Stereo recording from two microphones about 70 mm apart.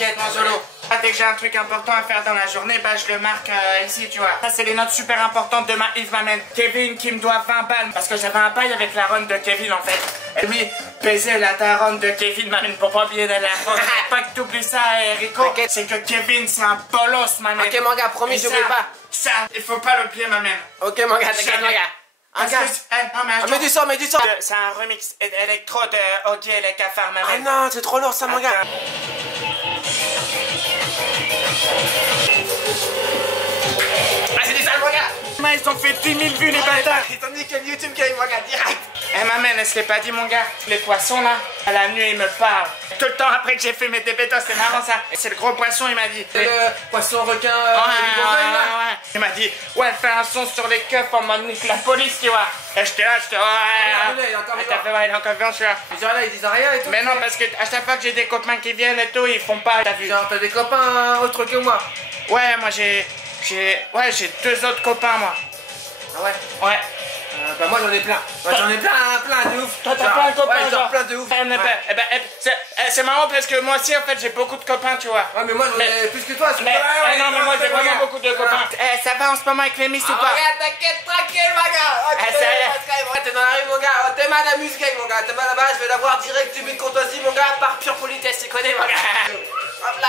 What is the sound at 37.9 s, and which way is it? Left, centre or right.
Speech, centre.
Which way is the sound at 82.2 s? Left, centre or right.
Centre.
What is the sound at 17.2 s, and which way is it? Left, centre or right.
Speech, centre.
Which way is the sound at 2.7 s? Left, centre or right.
Right.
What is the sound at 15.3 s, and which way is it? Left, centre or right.
Speech, centre.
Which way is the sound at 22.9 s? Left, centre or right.
Centre.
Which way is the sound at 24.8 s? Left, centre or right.
Right.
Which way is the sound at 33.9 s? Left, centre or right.
Centre.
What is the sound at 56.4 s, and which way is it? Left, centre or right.
Speech, right.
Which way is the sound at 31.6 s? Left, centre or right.
Centre.